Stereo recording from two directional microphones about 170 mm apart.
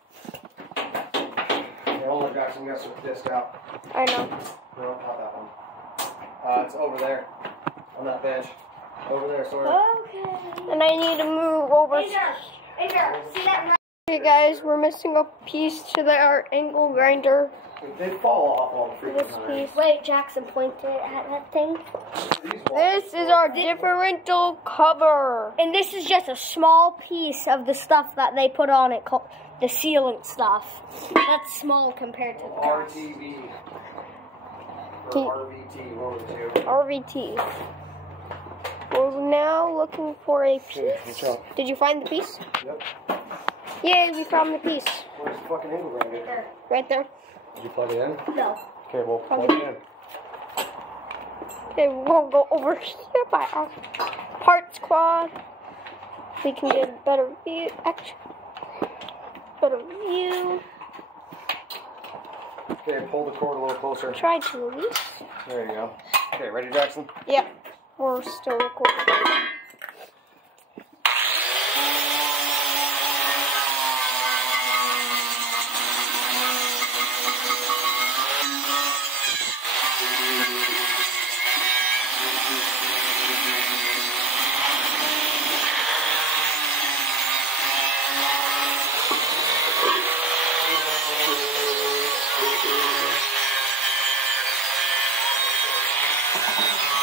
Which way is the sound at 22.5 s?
5° right (ahead or behind).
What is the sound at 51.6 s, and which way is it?
A woman's voice, centre (ahead or behind).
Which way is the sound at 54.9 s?
5° right (ahead or behind).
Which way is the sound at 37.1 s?
15° left (ahead or behind).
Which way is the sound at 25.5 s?
5° right (ahead or behind).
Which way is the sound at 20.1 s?
90° right.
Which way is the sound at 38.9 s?
15° right (ahead or behind).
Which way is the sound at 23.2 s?
10° left (ahead or behind).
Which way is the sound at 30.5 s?
25° right (ahead or behind).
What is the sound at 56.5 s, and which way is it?
A woman's voice, centre (ahead or behind).